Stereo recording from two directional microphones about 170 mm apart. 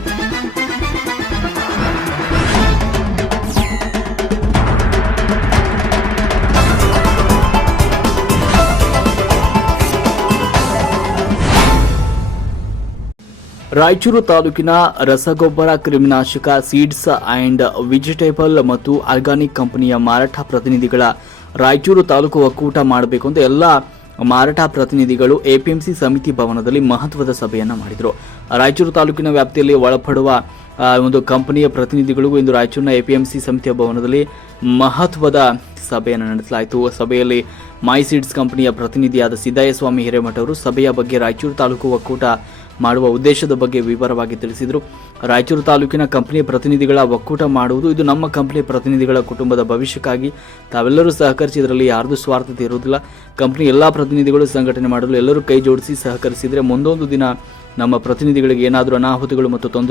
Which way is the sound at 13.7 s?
20° left (ahead or behind).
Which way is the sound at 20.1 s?
20° left (ahead or behind).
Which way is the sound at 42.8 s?
10° left (ahead or behind).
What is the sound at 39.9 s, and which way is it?
A man's voice, 10° left (ahead or behind).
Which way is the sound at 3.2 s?
Centre (ahead or behind).